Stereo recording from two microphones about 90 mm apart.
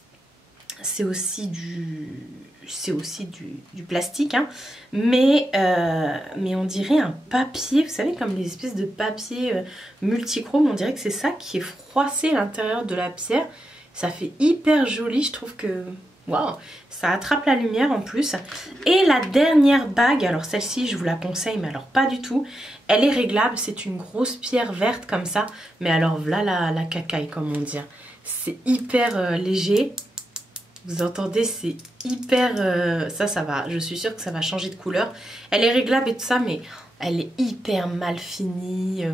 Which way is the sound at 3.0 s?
5° right (ahead or behind).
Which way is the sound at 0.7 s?
5° right (ahead or behind).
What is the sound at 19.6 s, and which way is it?
Speech, 5° right (ahead or behind).